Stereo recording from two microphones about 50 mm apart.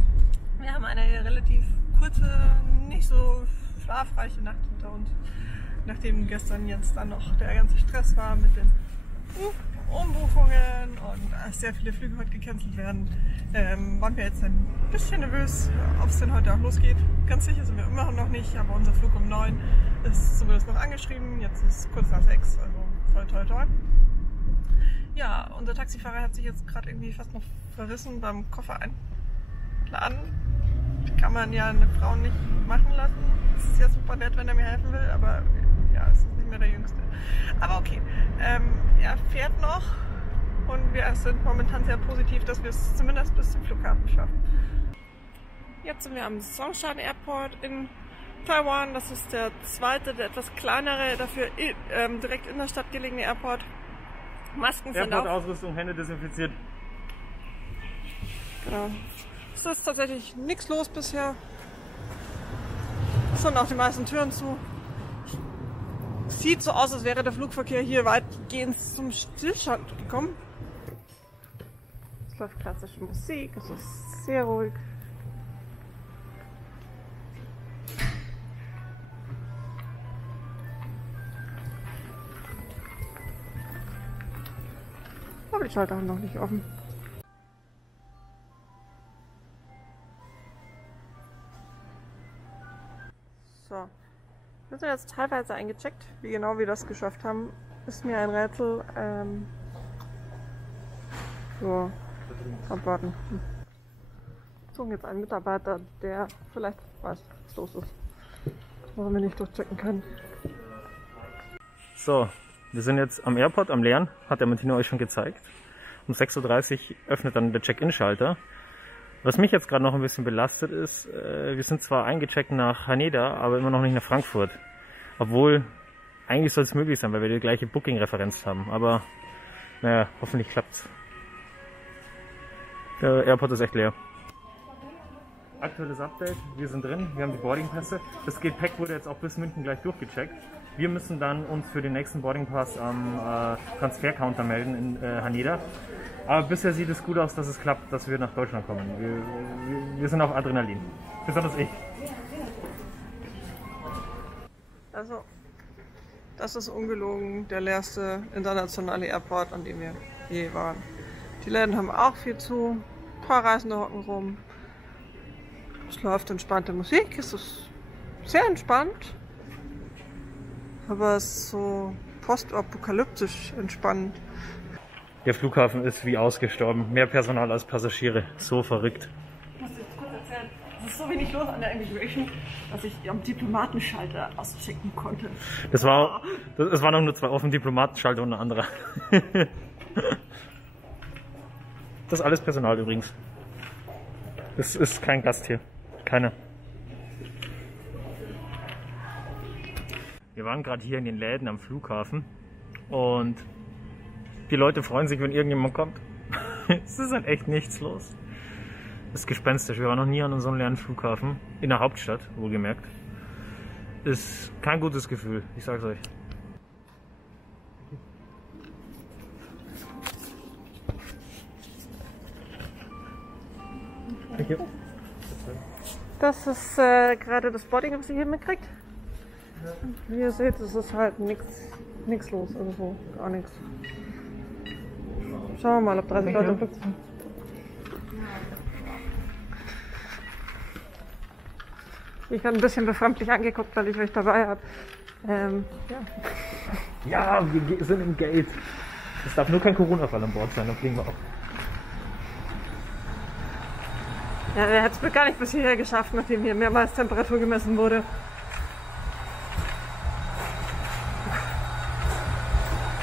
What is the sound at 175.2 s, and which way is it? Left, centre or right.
A man's voice, left.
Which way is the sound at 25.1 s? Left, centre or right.
Centre.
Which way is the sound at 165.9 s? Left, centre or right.
Centre.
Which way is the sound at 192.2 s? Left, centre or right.
Left.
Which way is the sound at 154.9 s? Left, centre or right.
Centre.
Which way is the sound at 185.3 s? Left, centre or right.
Left.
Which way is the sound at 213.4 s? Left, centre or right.
Left.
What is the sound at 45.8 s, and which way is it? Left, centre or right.
A woman's voice, left.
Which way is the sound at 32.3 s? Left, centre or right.
Centre.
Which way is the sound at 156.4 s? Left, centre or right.
Centre.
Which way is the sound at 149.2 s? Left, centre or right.
Centre.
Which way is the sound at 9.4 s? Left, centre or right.
Centre.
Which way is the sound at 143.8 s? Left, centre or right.
Centre.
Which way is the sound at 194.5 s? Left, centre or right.
Left.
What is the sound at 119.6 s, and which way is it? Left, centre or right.
Speech, left.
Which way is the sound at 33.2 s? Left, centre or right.
Centre.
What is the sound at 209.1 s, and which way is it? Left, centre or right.
Speech, left.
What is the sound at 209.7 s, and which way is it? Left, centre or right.
A man's voice, left.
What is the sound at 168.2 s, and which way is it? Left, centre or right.
Speech, centre.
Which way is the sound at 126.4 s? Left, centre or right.
Left.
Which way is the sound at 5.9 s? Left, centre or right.
Centre.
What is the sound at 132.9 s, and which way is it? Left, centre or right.
Speech, left.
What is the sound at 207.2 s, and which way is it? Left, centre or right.
A man's voice, left.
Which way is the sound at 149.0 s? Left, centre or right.
Centre.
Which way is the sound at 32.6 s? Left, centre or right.
Centre.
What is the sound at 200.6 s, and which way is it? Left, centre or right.
A man's voice, left.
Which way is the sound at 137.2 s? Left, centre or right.
Right.